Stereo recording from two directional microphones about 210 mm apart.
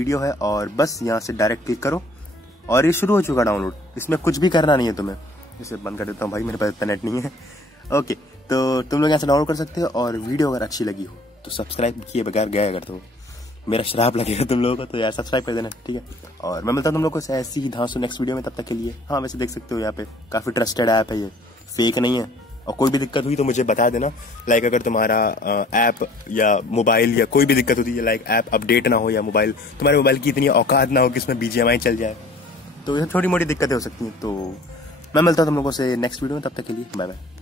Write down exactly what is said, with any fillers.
Video है और बस यहाँ से डायरेक्ट क्लिक करो और ये शुरू हो चुका डाउनलोड। इसमें कुछ भी करना नहीं है तुम्हें। इसे बंद कर देता हूँ भाई, मेरे पास इतना नेट नहीं है। ओके, तो तुम लोग यहाँ से डाउनलोड कर सकते हो और वीडियो अगर अच्छी लगी हो तो सब्सक्राइब किए बगैर गए अगर तो मेरा शराब लगेगा तुम लोगों को, तो यार सब्सक्राइब कर देना, ठीक है। और मैं मिलता हूँ तुम लोग को ऐसी ही धांसू नेक्स्ट वीडियो में, तब तक के लिए। हाँ, वैसे देख सकते हो यहाँ पे काफ़ी ट्रस्टेड ऐप है, ये फेक नहीं है। और कोई भी दिक्कत हुई तो मुझे बता देना। लाइक अगर तुम्हारा ऐप या मोबाइल या कोई भी दिक्कत होती है, लाइक ऐप अपडेट ना हो या मोबाइल तुम्हारे मोबाइल की इतनी औकात ना हो कि इसमें बीजीएमआई चल जाए, तो ये छोटी मोटी दिक्कतें हो सकती हैं। तो मैं मिलता हूँ तुम लोगों से नेक्स्ट वीडियो में, तब तक के लिए बाय बाय।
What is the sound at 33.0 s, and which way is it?
Speech, 10° left (ahead or behind).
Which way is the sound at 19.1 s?
20° left (ahead or behind).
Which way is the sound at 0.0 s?
15° left (ahead or behind).